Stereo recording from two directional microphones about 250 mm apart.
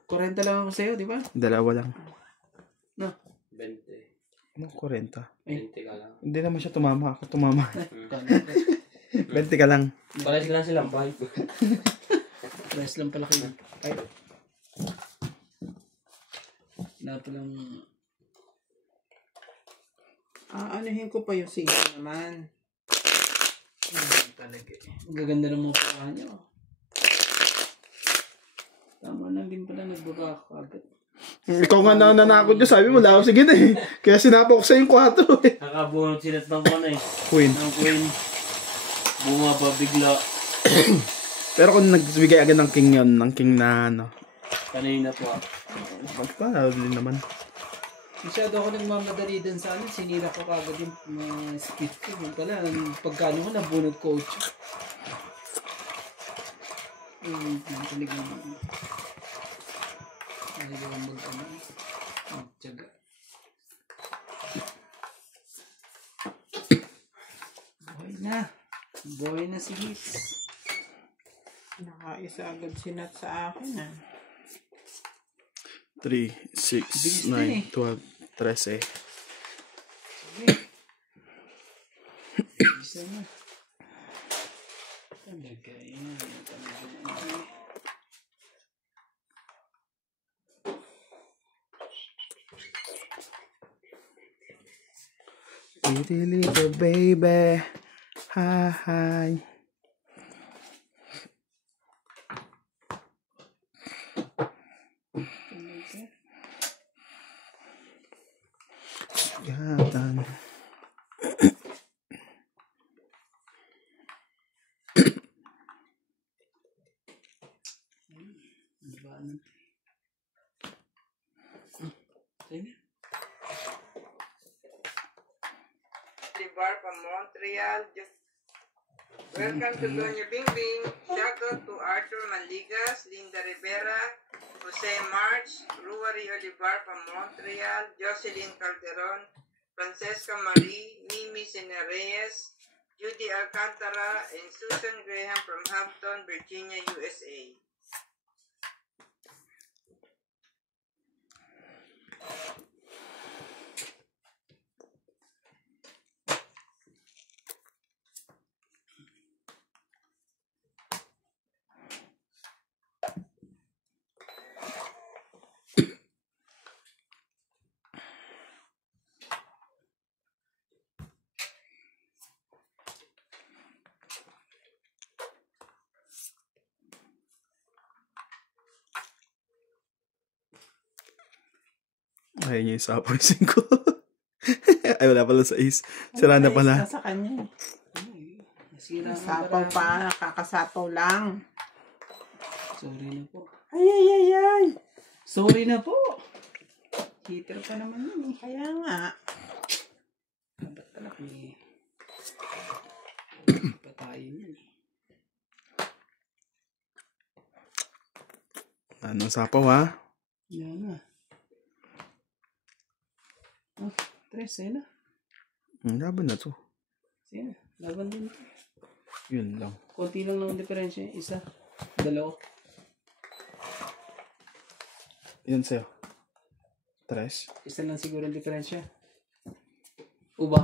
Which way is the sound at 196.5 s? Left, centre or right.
Left.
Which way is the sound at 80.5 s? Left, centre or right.
Left.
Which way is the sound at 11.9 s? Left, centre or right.
Centre.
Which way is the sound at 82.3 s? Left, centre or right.
Left.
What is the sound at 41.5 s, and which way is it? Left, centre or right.
Speech, left.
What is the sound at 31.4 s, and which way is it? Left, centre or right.
Speech, left.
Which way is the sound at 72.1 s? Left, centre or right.
Centre.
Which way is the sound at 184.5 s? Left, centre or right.
Left.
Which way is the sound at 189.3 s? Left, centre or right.
Centre.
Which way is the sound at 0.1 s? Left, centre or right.
Right.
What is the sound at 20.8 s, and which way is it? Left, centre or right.
Speech, centre.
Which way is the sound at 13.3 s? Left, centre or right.
Centre.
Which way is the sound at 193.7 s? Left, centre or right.
Centre.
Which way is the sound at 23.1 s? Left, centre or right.
Centre.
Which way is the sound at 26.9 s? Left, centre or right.
Centre.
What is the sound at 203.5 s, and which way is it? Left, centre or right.
Throat clearing, left.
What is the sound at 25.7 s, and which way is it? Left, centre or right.
Speech, centre.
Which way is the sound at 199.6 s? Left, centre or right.
Left.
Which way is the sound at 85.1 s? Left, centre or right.
Left.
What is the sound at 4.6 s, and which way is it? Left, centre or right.
Speech, left.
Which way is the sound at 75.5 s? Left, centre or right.
Left.